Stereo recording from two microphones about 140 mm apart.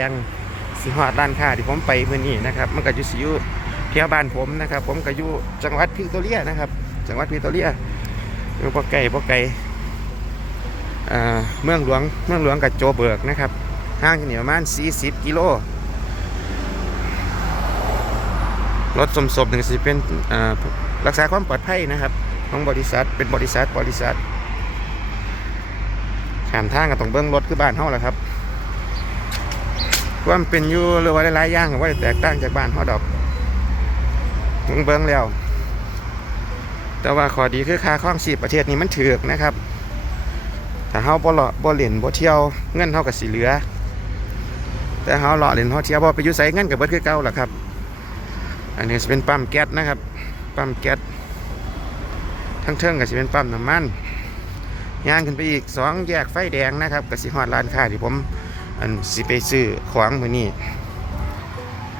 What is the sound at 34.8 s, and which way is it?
Speech, 10° left (ahead or behind).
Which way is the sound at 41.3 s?
20° left (ahead or behind).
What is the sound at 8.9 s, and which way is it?
Speech, 5° left (ahead or behind).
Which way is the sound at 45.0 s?
20° left (ahead or behind).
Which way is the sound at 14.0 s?
25° left (ahead or behind).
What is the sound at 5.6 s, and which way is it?
Speech, 25° left (ahead or behind).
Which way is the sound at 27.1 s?
25° left (ahead or behind).